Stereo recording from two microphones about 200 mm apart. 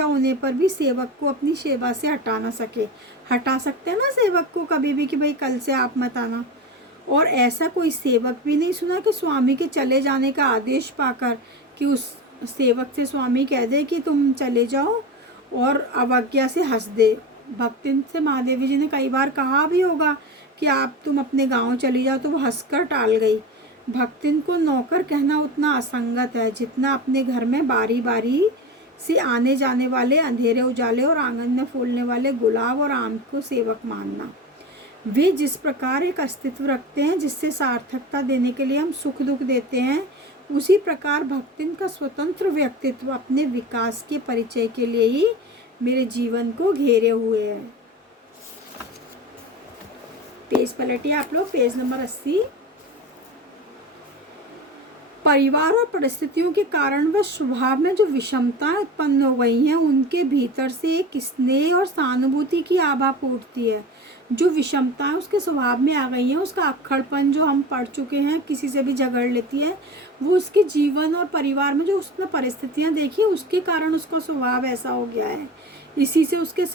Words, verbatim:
होने पर भी सेवक को अपनी सेवा से हटा ना सके। हटा सकते हैं ना सेवक को कभी भी कि भाई कल से आप मत आना। और ऐसा कोई सेवक भी नहीं सुना कि स्वामी के चले जाने का आदेश पाकर कि उस सेवक से स्वामी कह दे कि तुम चले जाओ और अवज्ञा से हंस दे। भक्तिन से महादेवी जी ने कई बार कहा भी होगा कि आप तुम अपने गांव चली जाओ, तो वो हंसकर टाल गई। भक्तिन को नौकर कहना उतना असंगत है जितना अपने घर में बारी बारी से आने जाने वाले अंधेरे उजाले और आंगन में फूलने वाले गुलाब और आम को सेवक मानना। वे जिस प्रकार एक अस्तित्व रखते हैं जिससे सार्थकता देने के लिए हम सुख दुख देते हैं, उसी प्रकार भक्तिन का स्वतंत्र व्यक्तित्व अपने विकास के परिचय के लिए ही मेरे जीवन को घेरे हुए है। पेज पलटिए आप लोग, पेज नंबर अस्सी। परिवार और परिस्थितियों के कारण व स्वभाव में जो विषमताएं उत्पन्न हो गई हैं, उनके भीतर से एक स्नेह और सहानुभूति की आभा फूटती है। जो विषमताएं उसके स्वभाव में आ गई हैं, उसका अक्खड़पन जो हम पढ़ चुके हैं, किसी से भी झगड़ लेती है, वो उसके जीवन और परिवार में जो उसने परिस्थितियां देखी उसके कारण उसका स्वभाव ऐसा हो गया है। इसी से उसके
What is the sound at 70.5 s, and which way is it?
Speech, 55° right (ahead or behind).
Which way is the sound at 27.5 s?
55° right (ahead or behind).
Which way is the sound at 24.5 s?
55° right (ahead or behind).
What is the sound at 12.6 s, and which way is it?
A woman's voice, 55° right (ahead or behind).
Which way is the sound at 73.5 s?
55° right (ahead or behind).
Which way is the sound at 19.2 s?
55° right (ahead or behind).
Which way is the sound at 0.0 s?
55° right (ahead or behind).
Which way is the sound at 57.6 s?
55° right (ahead or behind).